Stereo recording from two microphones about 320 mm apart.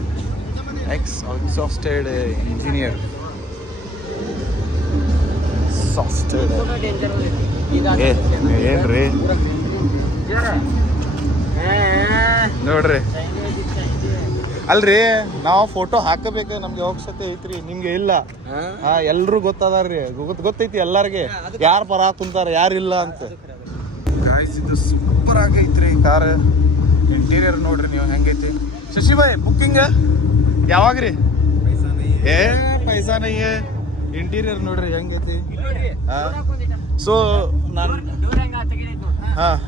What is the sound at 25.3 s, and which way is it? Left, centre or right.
Speech, left.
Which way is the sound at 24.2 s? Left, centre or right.
Left.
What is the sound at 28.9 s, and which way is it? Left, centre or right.
Speech, centre.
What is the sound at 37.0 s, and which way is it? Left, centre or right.
A man's voice, centre.